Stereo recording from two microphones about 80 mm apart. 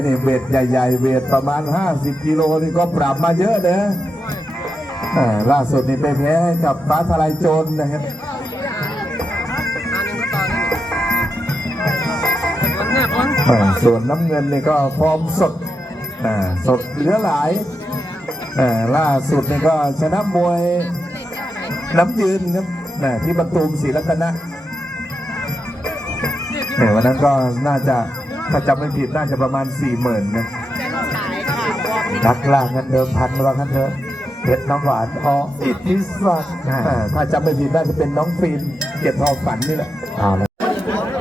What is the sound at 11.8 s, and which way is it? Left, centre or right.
Bagpipes, centre.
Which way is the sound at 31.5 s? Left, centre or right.
Centre.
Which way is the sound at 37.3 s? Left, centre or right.
Centre.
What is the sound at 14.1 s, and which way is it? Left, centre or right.
Music, centre.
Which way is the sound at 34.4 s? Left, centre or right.
Centre.